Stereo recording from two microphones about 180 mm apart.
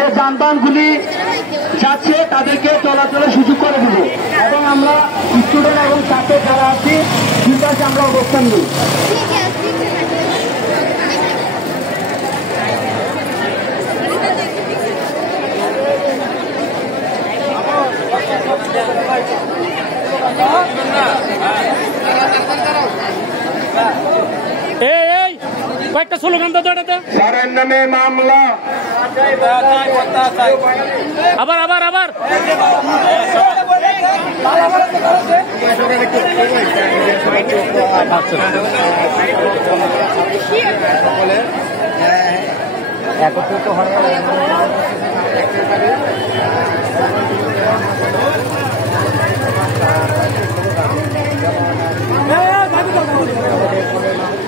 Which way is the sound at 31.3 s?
25° right (ahead or behind).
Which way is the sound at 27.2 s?
70° right (ahead or behind).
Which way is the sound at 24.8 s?
25° right (ahead or behind).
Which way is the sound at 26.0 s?
25° right (ahead or behind).